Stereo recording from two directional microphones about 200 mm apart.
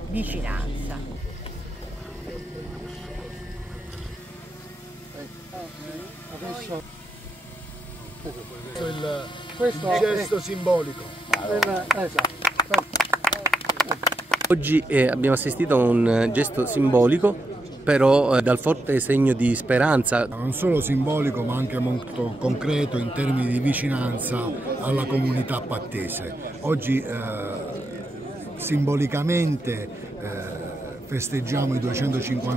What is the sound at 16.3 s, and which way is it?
Speech, 10° right (ahead or behind).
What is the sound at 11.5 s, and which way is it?
Speech, 5° right (ahead or behind).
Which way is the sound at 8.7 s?
25° left (ahead or behind).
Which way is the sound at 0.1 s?
10° right (ahead or behind).